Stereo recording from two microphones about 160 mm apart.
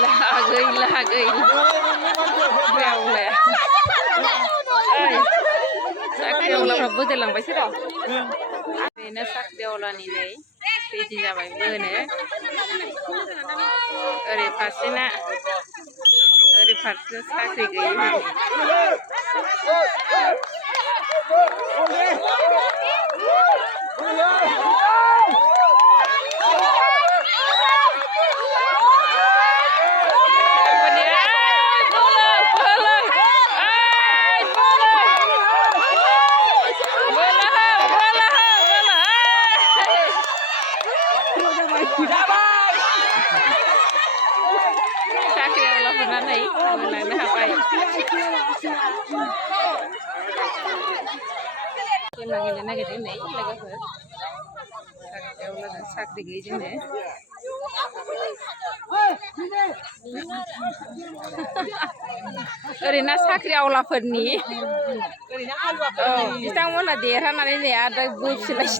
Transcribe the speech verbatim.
गई ला गई साख्रियावलाफ्रा बोदेरलांबायसो र' ओरैनो साख्रियावलानि नै रेडि जाबाय बोनो ओरै फारसेना ओरै फारसे साख्रि गैयै साख्रियावलाफोरनानै मोनलांनो हाबाय खेला गेलेनो नागिरदों नै लोगोफोर साख्रियावलाजों साख्रि गैयै जोंनो ओरैनो साख्रियावलाफोरनि बिथांमोनहा देरहानानै नै आरो बोफिनलायसिनो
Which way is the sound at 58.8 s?
70° left (ahead or behind).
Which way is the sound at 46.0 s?
Centre (ahead or behind).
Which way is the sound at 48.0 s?
90° right.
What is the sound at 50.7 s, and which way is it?
Run, 15° right (ahead or behind).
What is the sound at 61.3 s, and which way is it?
Speech, 10° right (ahead or behind).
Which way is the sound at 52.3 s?
Centre (ahead or behind).